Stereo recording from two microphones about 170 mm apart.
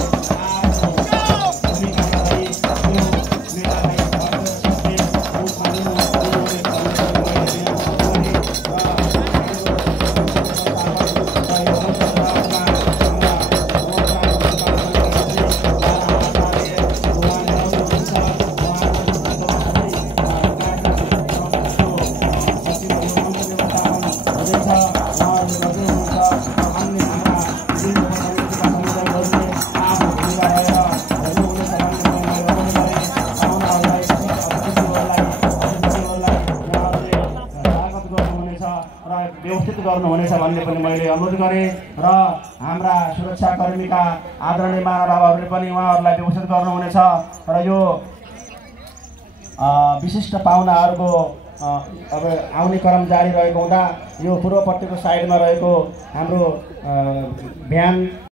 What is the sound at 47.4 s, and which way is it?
A man's voice, 10° left (ahead or behind).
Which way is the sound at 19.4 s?
30° right (ahead or behind).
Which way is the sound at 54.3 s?
35° left (ahead or behind).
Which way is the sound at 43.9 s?
20° left (ahead or behind).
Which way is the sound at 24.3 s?
30° right (ahead or behind).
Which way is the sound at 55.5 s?
55° left (ahead or behind).